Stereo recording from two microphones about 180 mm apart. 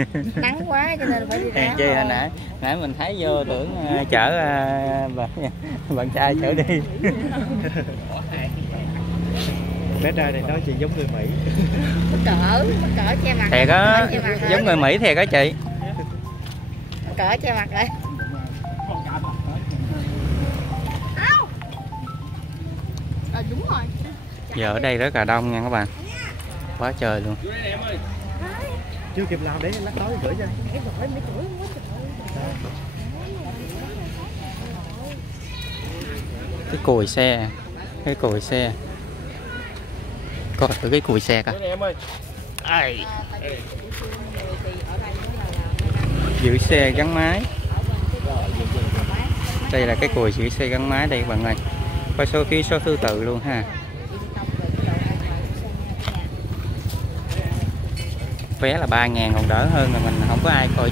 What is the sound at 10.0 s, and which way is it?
Speech, 70° left (ahead or behind).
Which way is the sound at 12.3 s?
55° right (ahead or behind).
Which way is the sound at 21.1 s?
65° left (ahead or behind).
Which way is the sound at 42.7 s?
40° left (ahead or behind).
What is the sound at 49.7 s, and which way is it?
Speech, centre (ahead or behind).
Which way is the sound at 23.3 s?
65° left (ahead or behind).